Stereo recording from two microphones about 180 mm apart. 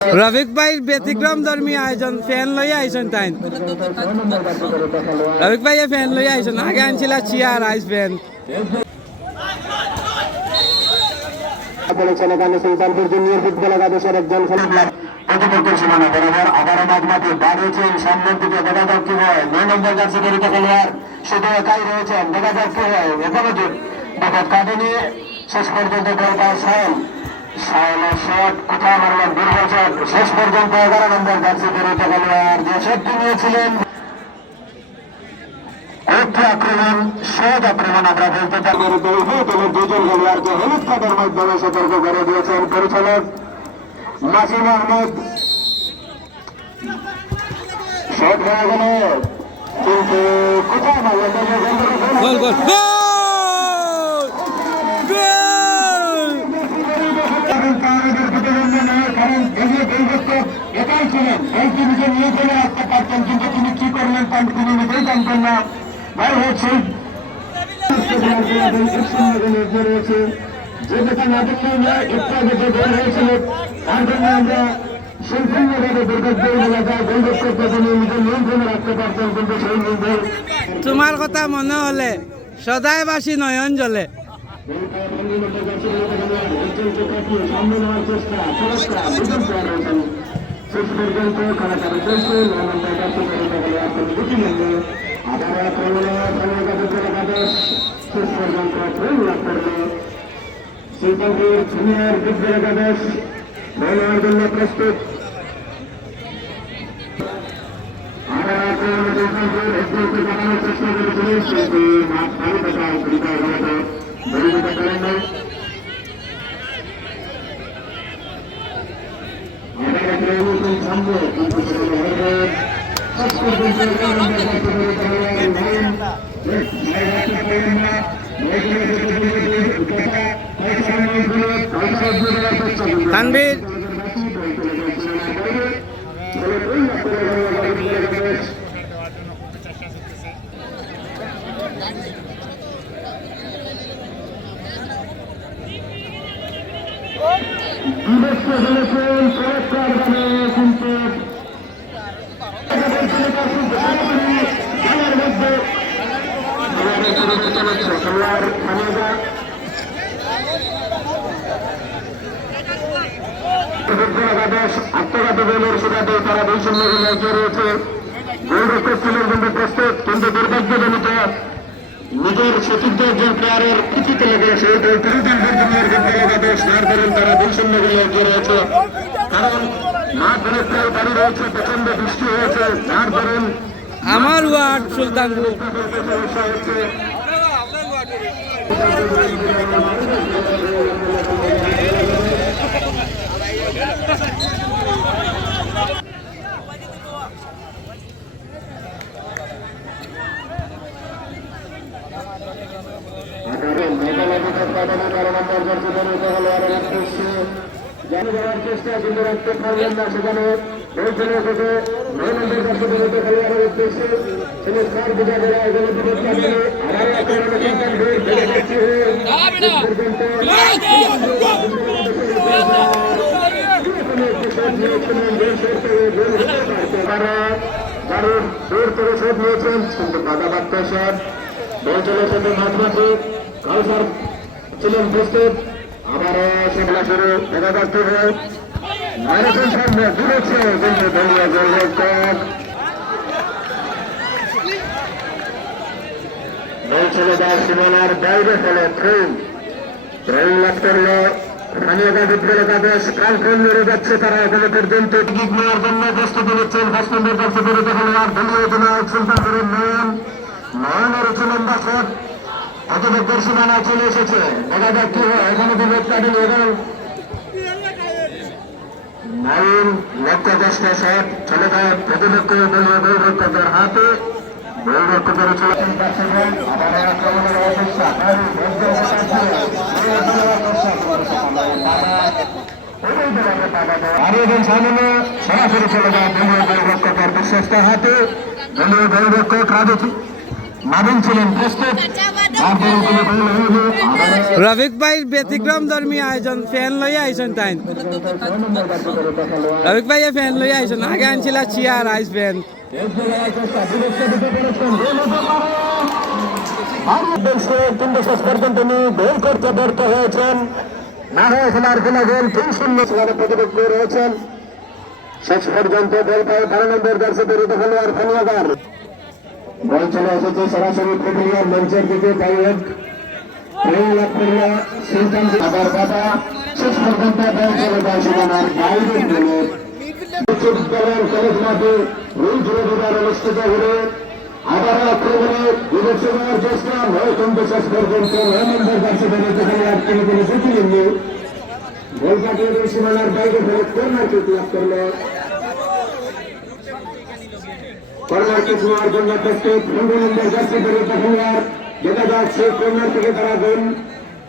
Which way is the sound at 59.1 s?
65° left (ahead or behind).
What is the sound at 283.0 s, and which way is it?
Speech, 50° right (ahead or behind).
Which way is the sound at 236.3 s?
50° right (ahead or behind).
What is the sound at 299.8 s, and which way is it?
A man's voice, 25° left (ahead or behind).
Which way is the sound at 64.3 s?
75° left (ahead or behind).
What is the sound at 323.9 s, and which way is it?
Speech, 60° left (ahead or behind).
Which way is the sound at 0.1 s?
15° left (ahead or behind).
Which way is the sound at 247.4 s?
45° right (ahead or behind).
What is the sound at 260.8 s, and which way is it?
Vehicle, 10° right (ahead or behind).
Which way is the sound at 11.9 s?
45° right (ahead or behind).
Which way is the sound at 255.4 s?
40° left (ahead or behind).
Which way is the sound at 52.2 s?
30° left (ahead or behind).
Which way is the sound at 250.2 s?
55° right (ahead or behind).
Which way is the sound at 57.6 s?
75° left (ahead or behind).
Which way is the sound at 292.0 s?
40° left (ahead or behind).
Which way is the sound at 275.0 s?
55° right (ahead or behind).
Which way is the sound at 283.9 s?
50° right (ahead or behind).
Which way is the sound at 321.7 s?
60° left (ahead or behind).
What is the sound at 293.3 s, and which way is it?
A man's voice, 45° right (ahead or behind).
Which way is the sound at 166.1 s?
5° right (ahead or behind).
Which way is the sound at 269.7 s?
65° right (ahead or behind).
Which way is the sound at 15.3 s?
20° right (ahead or behind).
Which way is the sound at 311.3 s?
60° right (ahead or behind).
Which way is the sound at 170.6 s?
5° left (ahead or behind).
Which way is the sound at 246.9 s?
40° right (ahead or behind).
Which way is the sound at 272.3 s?
30° right (ahead or behind).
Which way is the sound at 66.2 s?
60° left (ahead or behind).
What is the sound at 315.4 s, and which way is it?
A man's voice, 55° right (ahead or behind).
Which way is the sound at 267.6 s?
65° left (ahead or behind).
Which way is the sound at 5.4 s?
30° left (ahead or behind).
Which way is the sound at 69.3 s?
55° left (ahead or behind).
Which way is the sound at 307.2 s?
35° right (ahead or behind).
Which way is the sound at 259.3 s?
Centre (ahead or behind).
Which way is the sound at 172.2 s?
35° left (ahead or behind).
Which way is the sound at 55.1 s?
10° left (ahead or behind).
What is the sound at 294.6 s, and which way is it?
A man's voice, 20° left (ahead or behind).